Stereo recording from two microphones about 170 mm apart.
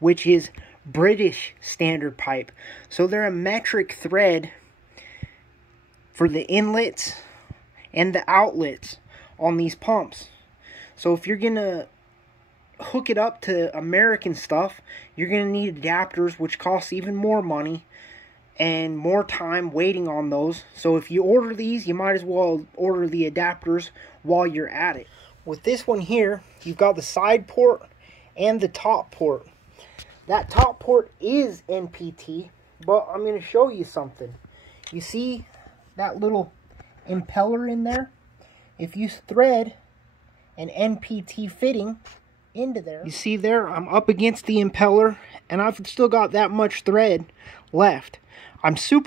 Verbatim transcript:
which is British standard pipe. So they're a metric thread for the inlets and the outlets on these pumps. So if you're going to hook it up to American stuff, you're going to need adapters, which costs even more money and more time waiting on those. So if you order these, you might as well order the adapters while you're at it. With this one here, you've got the side port and the top port. That top port is N P T, but I'm going to show you something. You see that little impeller in there? If you thread an N P T fitting into there, you see there, I'm up against the impeller and I've still got that much thread left. I'm super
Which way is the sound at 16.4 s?
15° left (ahead or behind).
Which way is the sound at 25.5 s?
Centre (ahead or behind).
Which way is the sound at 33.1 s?
15° right (ahead or behind).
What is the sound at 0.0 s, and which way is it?
Speech, 10° left (ahead or behind).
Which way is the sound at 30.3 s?
15° right (ahead or behind).